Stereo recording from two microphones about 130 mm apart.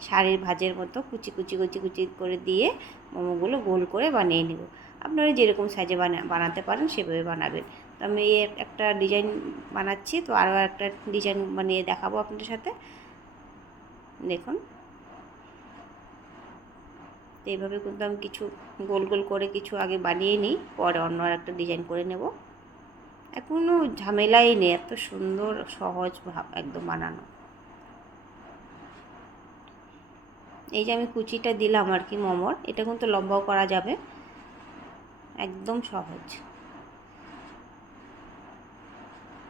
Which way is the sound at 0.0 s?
20° right (ahead or behind).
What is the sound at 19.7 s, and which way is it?
Speech, 20° right (ahead or behind).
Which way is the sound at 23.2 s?
15° right (ahead or behind).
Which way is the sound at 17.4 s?
20° right (ahead or behind).